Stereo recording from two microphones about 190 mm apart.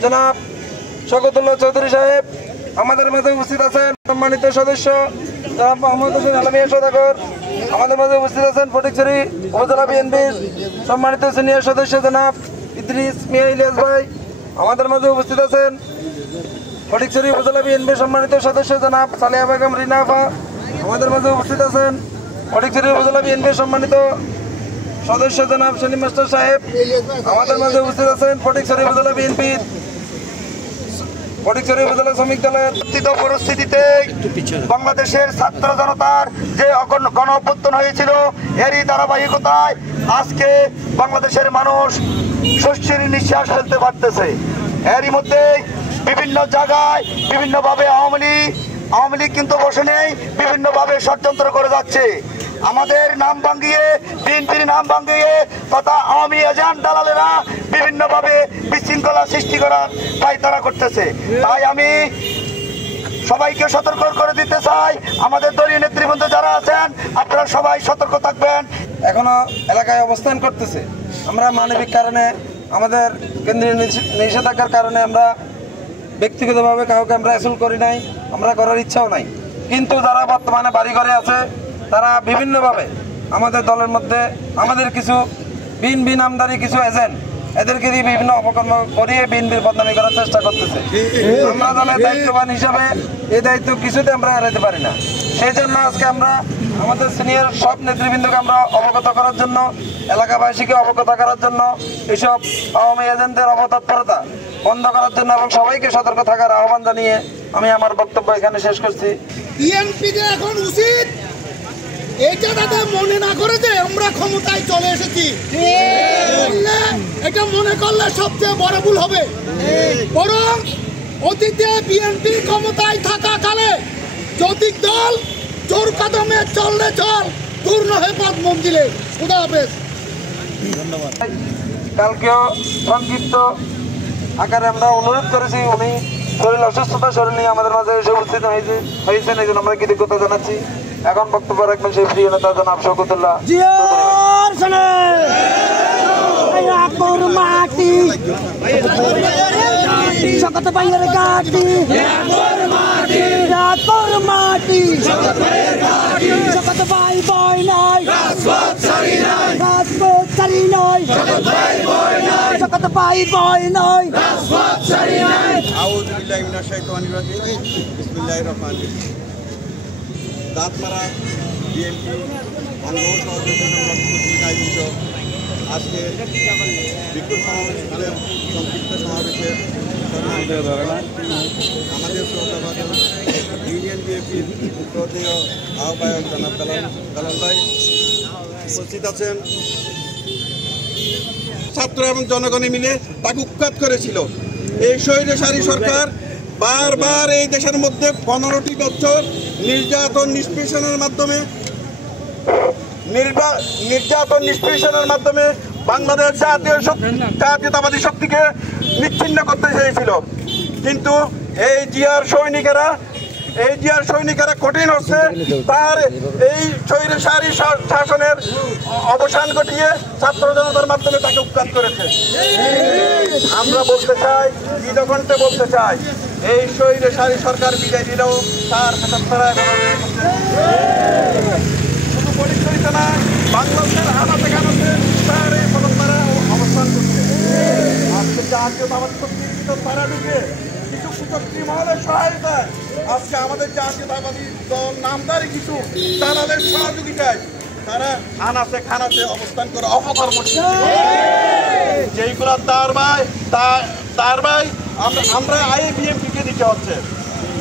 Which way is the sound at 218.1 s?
10° right (ahead or behind).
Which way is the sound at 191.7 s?
5° left (ahead or behind).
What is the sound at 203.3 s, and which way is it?
Speech, 35° left (ahead or behind).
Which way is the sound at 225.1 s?
10° left (ahead or behind).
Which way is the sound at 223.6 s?
5° left (ahead or behind).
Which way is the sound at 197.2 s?
Centre (ahead or behind).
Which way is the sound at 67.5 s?
20° left (ahead or behind).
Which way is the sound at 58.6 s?
35° left (ahead or behind).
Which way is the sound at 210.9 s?
Centre (ahead or behind).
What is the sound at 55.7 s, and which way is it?
Speech, 10° left (ahead or behind).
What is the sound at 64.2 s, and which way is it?
A man's voice, 30° left (ahead or behind).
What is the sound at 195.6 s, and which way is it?
A man's voice, 25° left (ahead or behind).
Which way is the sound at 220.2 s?
5° left (ahead or behind).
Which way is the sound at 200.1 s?
15° left (ahead or behind).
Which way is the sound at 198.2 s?
15° left (ahead or behind).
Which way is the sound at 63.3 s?
20° left (ahead or behind).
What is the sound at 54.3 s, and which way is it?
A man's voice, 35° left (ahead or behind).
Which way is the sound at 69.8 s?
45° left (ahead or behind).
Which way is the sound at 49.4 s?
35° left (ahead or behind).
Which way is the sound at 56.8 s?
35° left (ahead or behind).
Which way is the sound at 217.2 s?
5° left (ahead or behind).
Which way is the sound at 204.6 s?
25° left (ahead or behind).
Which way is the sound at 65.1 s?
10° left (ahead or behind).